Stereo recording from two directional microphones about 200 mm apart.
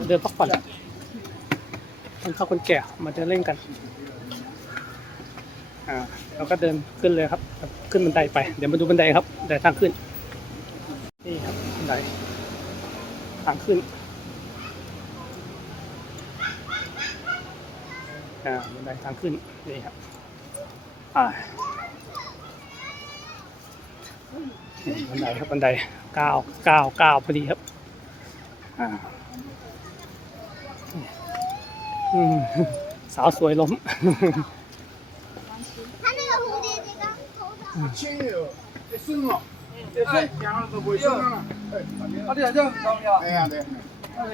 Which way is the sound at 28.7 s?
10° left (ahead or behind).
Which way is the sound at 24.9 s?
5° left (ahead or behind).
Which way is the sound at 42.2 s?
10° right (ahead or behind).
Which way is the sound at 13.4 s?
20° left (ahead or behind).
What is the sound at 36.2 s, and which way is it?
Children playing, 55° left (ahead or behind).